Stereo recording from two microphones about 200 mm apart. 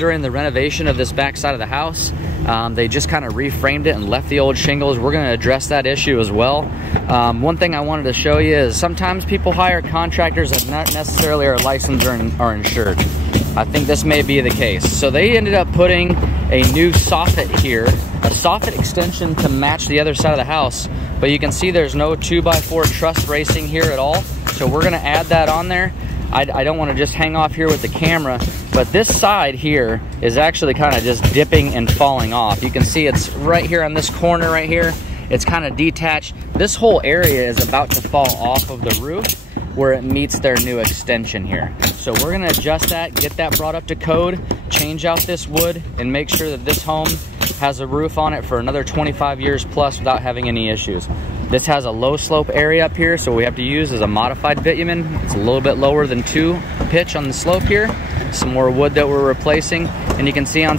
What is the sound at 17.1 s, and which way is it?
Speech, 5° right (ahead or behind).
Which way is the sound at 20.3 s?
5° right (ahead or behind).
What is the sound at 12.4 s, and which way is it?
Speech, 5° right (ahead or behind).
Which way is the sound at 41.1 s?
10° right (ahead or behind).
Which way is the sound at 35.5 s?
Centre (ahead or behind).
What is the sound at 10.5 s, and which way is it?
Speech, 40° right (ahead or behind).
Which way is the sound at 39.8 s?
15° right (ahead or behind).